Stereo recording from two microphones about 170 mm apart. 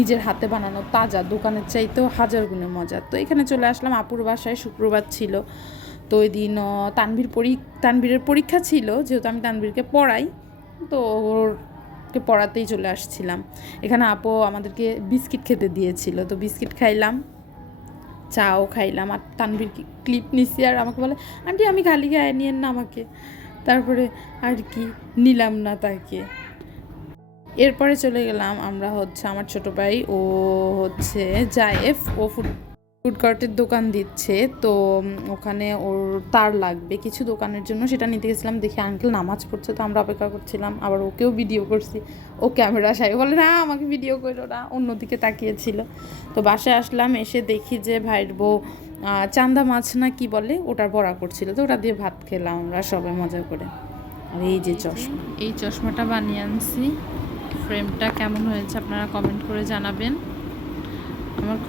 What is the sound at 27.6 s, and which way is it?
A woman's voice, 45° left (ahead or behind).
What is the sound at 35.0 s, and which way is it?
A woman's voice, 35° left (ahead or behind).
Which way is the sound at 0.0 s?
35° left (ahead or behind).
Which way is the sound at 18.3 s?
45° left (ahead or behind).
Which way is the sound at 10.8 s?
30° left (ahead or behind).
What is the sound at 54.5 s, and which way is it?
A woman's voice, 35° left (ahead or behind).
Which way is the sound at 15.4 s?
45° left (ahead or behind).